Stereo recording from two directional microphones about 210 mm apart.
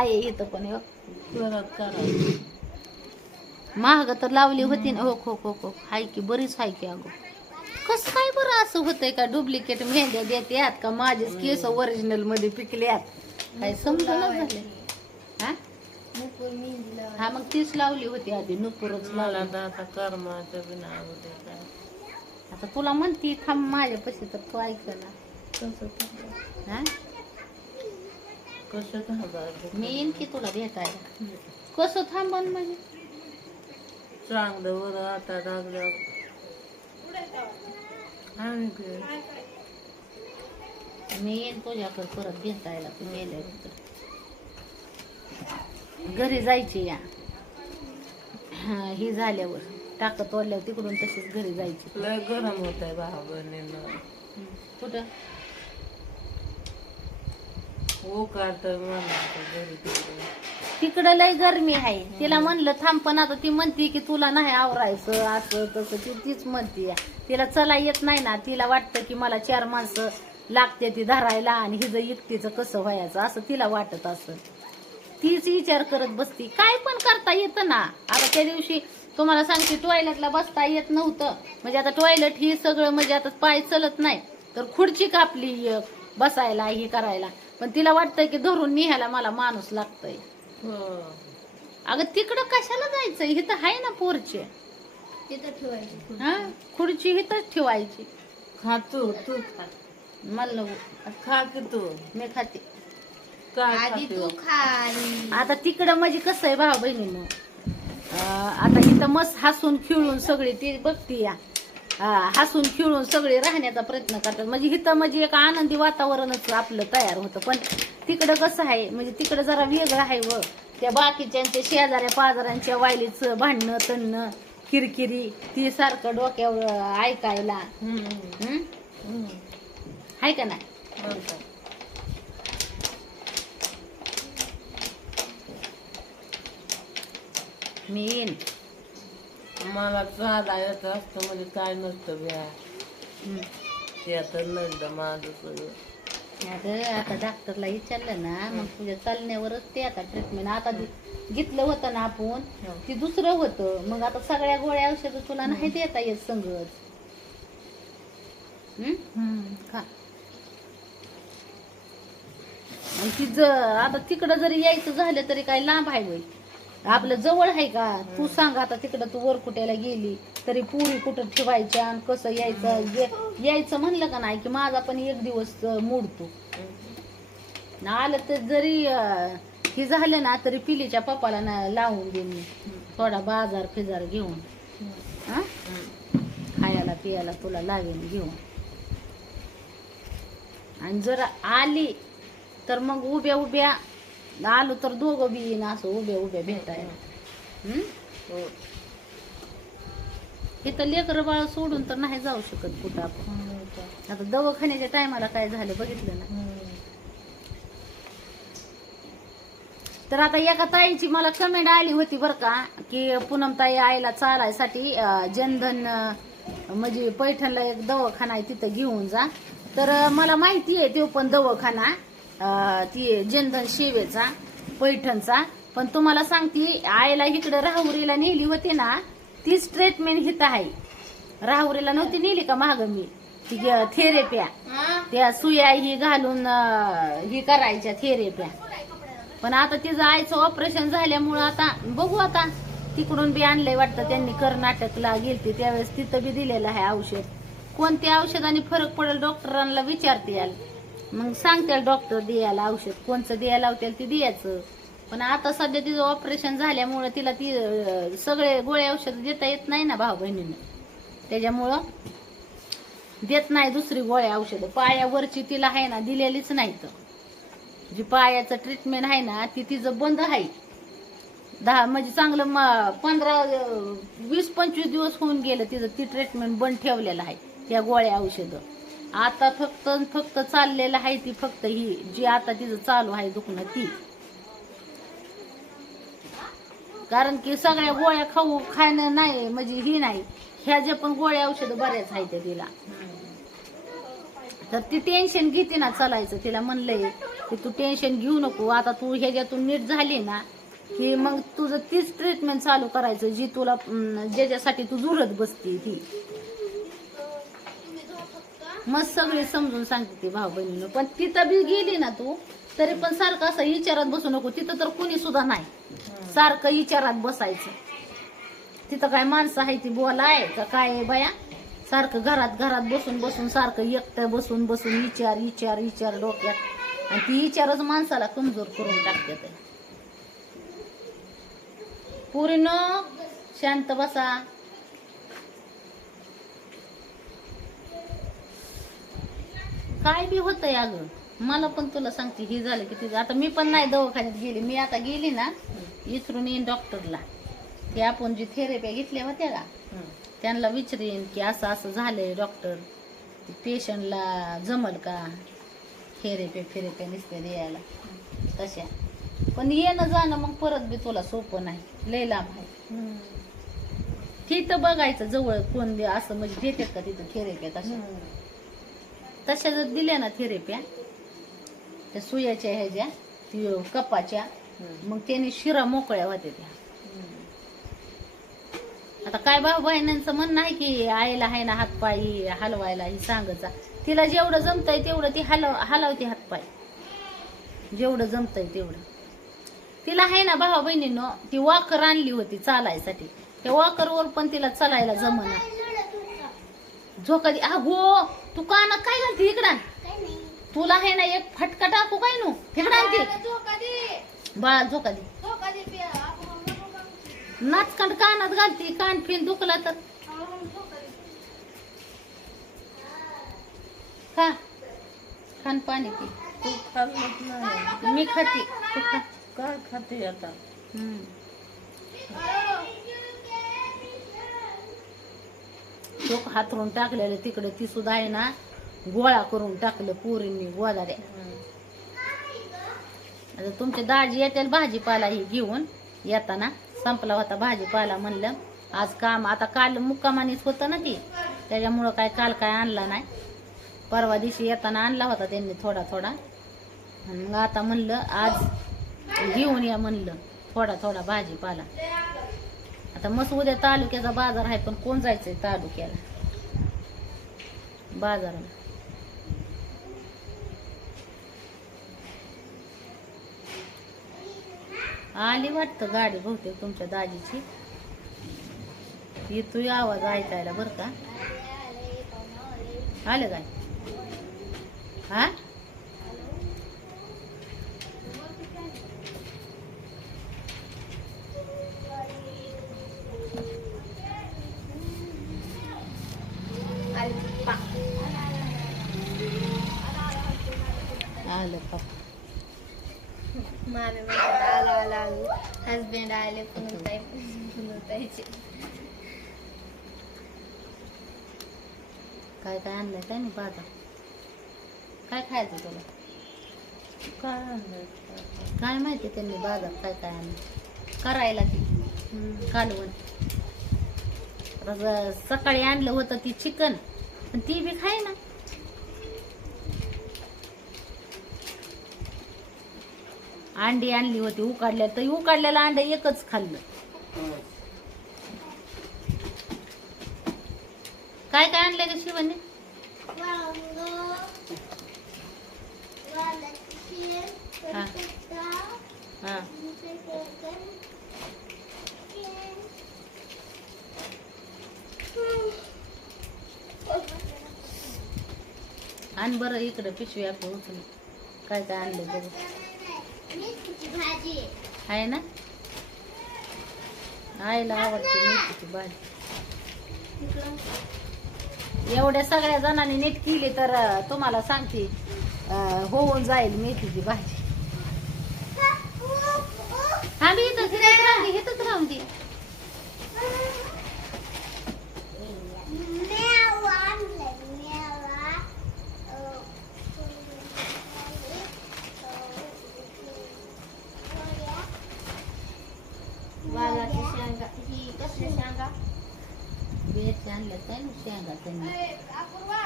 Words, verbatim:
येतं पण महाग तर लावली होती ना. हो हो हो हो हाय की बरीच हाय की. अगं कसं काय बरं असं होतंय का डुप्लिकेट मेहंद्या देत्यात का माझेच केस ओरिजिनल मध्ये पिकल्यात काय समजून झाले. हा हा मग तीच लावली होती आधी नुपूरच लावला. आता तुला म्हणती थांब माझ्यापाशी तर तू ऐकला. हा कसं मी येईन की तुला भेटायला. कसं थांबन म्हणजे चांगलं वर आता लागलं. मी येईन तुझ्याकडे परत भेटायला तू गेल्यानंतर. घरी जायची या ही झाल्यावर टाकत वाढल्यावर तिकडून तशीच घरी जायची. लय गरम होत आहे भावाबहिणीला. कुठं हो काढत तिकडं लय गरमी आहे. तिला म्हणलं थांब पण आता ती म्हणती की तुला नाही आवरायचं असं तसं. ती तीच म्हणती तिला चला येत नाही ना. तिला वाटतं की मला चार माणसं लागते ती धरायला आणि हिचं एकटीचं कसं व्हायचं असं तिला वाटत असं. तीच विचार करत बसती. काय पण करता येतं ना. आता त्या दिवशी तुम्हाला सांगते टॉयलेटला बसता येत नव्हतं म्हणजे आता टॉयलेट ही सगळं म्हणजे आता पाय चलत नाही तर खुर्ची कापली बसायला ही करायला. पण तिला वाटतंय की धरून निहायला मला माणूस लागतंय. अगं तिकडं कशाला जायचं इथं आहे ना पोरचे तिथं ठेवायची. हा खुर्ची इथंच ठेवायची. खातो तू खा मला खा की तू मी खाते आधी तू खा. आता तिकडं म्हणजे कसं आहे भाऊ बहिणीनं आता इथं मस्त हसून खिळून सगळी ती बघती या हसून खिळून सगळे राहण्याचा प्रयत्न करतात म्हणजे इथं म्हणजे एक आनंदी वातावरणच आपलं तयार होतं. पण तिकडं कसं आहे म्हणजे तिकडं जरा वेगळं आहे. व त्या बाकीच्यांच्या शेजाऱ्या पाजाऱ्यांच्या वायलीच भांडणं तणणं किरकिरी ती सारखं डोक्यावर ऐकायला आहे का नाही. मी येईन मला चाला येत असतं म्हणजे काय नसतं ब्या ते आता नसतं माझं सगळं. अगं आता डॉक्टरला विचारलं ना मग तुझ्या चालण्यावरच ते आता ट्रीटमेंट. आता घेतलं होतं ना आपण ती दुसरं होतं. मग आता सगळ्या गोळ्या औषध तुला नाही देता येत संगत. हम्म खा आणि ती ज आता तिकडं जरी यायचं झालं तरी काय लांब आहे वय, आपलं जवळ आहे का? तू सांग आता, तिकडं तू वरकुट्याला गेली तरी पुरी कुठं ठेवायच्या आणि कसं यायचं? यायचं म्हणलं का नाही की माझा पण एक दिवस मोडतो. आलं तर जरी हे झालं ना तरी पिलीच्या पप्पाला ना लावून दे मी थोडा बाजार फिजार घेऊन, हा खायला पियाला तुला लावेन घेऊन. आणि जर आली तर मग उभ्या उभ्या आलो तर दोघं बी येईन असं उभ्या उभ्या भेटायला. हम्म इथं लेकर बाळ सोडून तर नाही जाऊ शकत कुठं आपण. आता दवाखान्याच्या टायमाला काय झालं बघितलं ना. तर आता एका ताईची मला कमेंट आली होती बर का, की पूनम ताई आईला चालायसाठी जनधन म्हणजे पैठणला एक दवाखाना आहे तिथं घेऊन जा. तर मला माहिती आहे तो पण दवाखाना ती जनधन सेवेचा पैठणचा. पण तुम्हाला सांगते आईला इकडे राहुरीला नेली होती ना तीच ट्रीटमेंट हित आहे. राहुरीला नव्हती नेली का माग मी ती थेरेप्या त्या सुया ही घालून ही करायच्या थेरेप्या. पण आता तिचं आईचं ऑपरेशन झाल्यामुळं आता बघू, आता तिकडून बी आणलंय वाटतं त्यांनी. कर्नाटकला गेलते त्यावेळेस तिथं बी दिलेलं आहे औषध. कोणत्या औषधाने फरक पडेल डॉक्टरांना विचारते याल, मग सांगते डॉक्टर द्यायला औषध कोणचं द्यायला लावतील ते द्यायचं. पण आता सध्या तिचं ऑपरेशन झाल्यामुळं तिला ती सगळे गोळ्या औषध देता येत नाही ना भाऊ बहिणीनं, त्याच्यामुळं देत नाही दुसरी गोळ्या औषध. पायावरची तिला आहे ना दिलेलीच नाही. तर जी पायाचं ट्रीटमेंट आहे ना ती तिचं बंद आहे. दहा म्हणजे चांगलं पंधरा वीस पंचवीस दिवस होऊन गेलं तिचं ती ट्रीटमेंट बंद ठेवलेलं आहे त्या गोळ्या औषध. आता फक्त फक्त चाललेलं आहे ती फक्त ही जी आता तिचं चालू आहे दुखणं ती. कारण की सगळ्या गोळ्या खाऊ खाणं नाही म्हणजे ही नाही, ह्या ज्या पण गोळ्या औषध बऱ्याच आहेत तिला. तर ती टेन्शन घेते ना चालायचं. तिला म्हणलंय की तू टेन्शन घेऊ नको, आता तू ह्याच्यातून नीट झाली ना ही मग तुझं तीच ट्रीटमेंट चालू करायचं जी तुला ज्याच्यासाठी तू झुरत बसते ती. मग सगळे समजून सांगते ती भाऊ बहिणीनं. पण तिथं बी गेली ना तू तरी पण सारखं असं विचारात बसू नको. तिथं तर कोणी सुद्धा नाही सारखं विचारात बसायचं. तिथं काय माणसं आहे ती बोलाय का काय बाया. सारखं घरात घरात बसून बसून सारखं एकटं बसून बसून विचार विचार विचार डोक्यात. आणि ती विचारच माणसाला कमजोर करून टाकतात. पूर्ण शांत बसा. काय बी होतंय अगं. मला पण तुला सांगते हे झालं की तिथं आता मी पण नाही दवाखान्यात गेली. मी आता गेली ना इथरून येईन डॉक्टरला. ते आपण जी थेरप्या घेतल्या होत्या का त्यांना विचारेन की असं असं झालंय डॉक्टर पेशंटला जमल का थेरप्या फिरेप्या नुसत्या द्यायला तशा. पण येणं जाणं मग परत बी तुला सोपं नाही. लय लांब आहे. तिथं बघायचं जवळ कोण बी असं म्हणजे देतात का तिथं थेरप्या तशा. तशा जर दिल्या ना थेरप्या त्या सुयाच्या ह्याच्या ती कपाच्या मग त्याने शिरा मोकळ्या होत्या त्या. आता काय भाऊ बहिणींचं म्हणणं आहे की आईला आहे ना हातपायी हलवायला ही सांगायचा. तिला जेवढं जमतंय तेवढं ती हलव हलवते हातपाय. जेवढं जमतंय तेवढं तिला आहे ना भाऊ बहिणीनं. ती वॉकर आणली होती चालायसाठी. त्या वॉकरवर पण तिला चालायला जमना. झोका दे. अगो तू काना काय घालते इकडं. तुला आहे ना एक फटका टाकू काय नो तिकडं बाळा. झोका दे. नाचकांड कानात घालती कान फिन दुखला तर खा खान पाणी पी. तू खात नाही. मी खाते. तू खा. काय खाते आता. डोक हातरून टाकलेलं तिकडे ती सुद्धा आहे ना गोळा करून टाकलं पोरींनी गोदाड्या. आता तुमचे दाजी येतील भाजीपाला ही घेऊन येताना. संपला होता भाजीपाला म्हणलं आज काम. आता काल मुक्कामानीच होतं ना ती त्याच्यामुळं काय काल काय आणला नाही. परवा दिवशी येताना आणला होता त्यांनी थोडा थोडा. मग आता म्हणलं आज घेऊन या म्हणलं थोडा थोडा भाजीपाला. आता मस्त उद्या तालुक्याचा बाजार आहे पण कोण जायचंय तालुक्याला बाजाराला. आली वाटतं गाडी बहुतेक तुमच्या दाजीची. येतोय आवाज ऐकायला बर का. आलं काय हा. आलं पप्पा. मामी आला आला हजबंड आले पुनताई पुनताईचे. काय काय आणलंय काय नाही बाजार. काय खायचं तुला. काय आणलंय काय माहिती त्यांनी बाजार काय काय आणलं करायला ती कालवण. सकाळी आणलं होतं ती चिकन पण ती बी खाय ना. अंडी आणली होती उकाडल्या तर उकाडलेला अंडे एकच खाल्लं. काय काय आणलंय का शिवाने. हा हा आण बरं इकडं पिशवी आपण उचलू. काय काय आणलंय बघ. आहे ना आईला आवडते मेथीची भाजी. एवढ्या सगळ्या जणांनी नीट केली तर तुम्हाला सांगते होऊन जाईल मेथीची भाजी. हा मी इथंच राहून दे इथंच राहून दे. शेंगा आणल्या काय शेंगा त्यांनी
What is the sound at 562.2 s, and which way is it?
A woman's voice, 10° right (ahead or behind).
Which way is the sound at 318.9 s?
10° right (ahead or behind).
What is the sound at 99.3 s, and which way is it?
Speech, 20° left (ahead or behind).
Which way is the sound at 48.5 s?
Centre (ahead or behind).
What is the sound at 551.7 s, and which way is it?
A woman's voice, 10° right (ahead or behind).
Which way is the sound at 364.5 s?
5° right (ahead or behind).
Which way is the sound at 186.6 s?
10° right (ahead or behind).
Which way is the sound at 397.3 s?
Centre (ahead or behind).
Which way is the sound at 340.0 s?
10° right (ahead or behind).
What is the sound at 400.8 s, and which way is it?
A woman's voice, centre (ahead or behind).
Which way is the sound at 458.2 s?
10° right (ahead or behind).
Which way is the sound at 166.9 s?
10° right (ahead or behind).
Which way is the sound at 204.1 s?
10° right (ahead or behind).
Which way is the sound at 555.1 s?
5° right (ahead or behind).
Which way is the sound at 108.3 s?
5° right (ahead or behind).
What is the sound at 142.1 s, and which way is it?
Speech, 15° left (ahead or behind).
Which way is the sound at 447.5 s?
10° right (ahead or behind).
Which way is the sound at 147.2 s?
10° right (ahead or behind).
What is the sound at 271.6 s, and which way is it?
Speech, 10° right (ahead or behind).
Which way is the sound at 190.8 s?
5° right (ahead or behind).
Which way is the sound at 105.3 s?
10° right (ahead or behind).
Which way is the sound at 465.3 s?
10° right (ahead or behind).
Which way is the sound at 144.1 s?
15° left (ahead or behind).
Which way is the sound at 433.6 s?
10° right (ahead or behind).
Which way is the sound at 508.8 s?
10° right (ahead or behind).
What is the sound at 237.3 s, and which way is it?
A woman's voice, centre (ahead or behind).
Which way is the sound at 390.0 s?
10° right (ahead or behind).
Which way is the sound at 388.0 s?
10° right (ahead or behind).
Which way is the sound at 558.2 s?
25° left (ahead or behind).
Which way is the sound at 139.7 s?
15° left (ahead or behind).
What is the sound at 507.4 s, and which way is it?
A woman's voice, 15° left (ahead or behind).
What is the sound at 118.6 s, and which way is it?
Speech, 10° right (ahead or behind).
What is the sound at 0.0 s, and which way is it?
A woman's voice, 5° right (ahead or behind).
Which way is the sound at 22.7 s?
10° right (ahead or behind).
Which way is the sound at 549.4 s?
5° right (ahead or behind).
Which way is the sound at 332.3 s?
Centre (ahead or behind).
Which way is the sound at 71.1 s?
10° right (ahead or behind).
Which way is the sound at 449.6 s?
5° right (ahead or behind).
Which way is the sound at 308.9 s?
10° right (ahead or behind).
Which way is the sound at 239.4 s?
10° right (ahead or behind).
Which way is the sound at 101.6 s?
20° left (ahead or behind).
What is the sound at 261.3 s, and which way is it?
Speech, 5° right (ahead or behind).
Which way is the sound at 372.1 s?
Centre (ahead or behind).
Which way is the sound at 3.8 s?
5° right (ahead or behind).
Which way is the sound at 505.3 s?
5° right (ahead or behind).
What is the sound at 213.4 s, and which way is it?
A woman's voice, 10° right (ahead or behind).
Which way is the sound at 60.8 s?
10° right (ahead or behind).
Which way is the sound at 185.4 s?
10° right (ahead or behind).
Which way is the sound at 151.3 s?
5° right (ahead or behind).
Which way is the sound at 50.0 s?
10° right (ahead or behind).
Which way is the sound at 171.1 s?
5° right (ahead or behind).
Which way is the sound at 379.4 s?
10° right (ahead or behind).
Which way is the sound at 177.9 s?
5° right (ahead or behind).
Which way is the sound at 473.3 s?
10° right (ahead or behind).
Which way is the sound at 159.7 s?
15° right (ahead or behind).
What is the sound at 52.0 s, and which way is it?
Speech, 10° left (ahead or behind).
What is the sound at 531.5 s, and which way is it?
A woman's voice, 5° right (ahead or behind).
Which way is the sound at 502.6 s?
10° right (ahead or behind).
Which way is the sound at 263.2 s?
5° right (ahead or behind).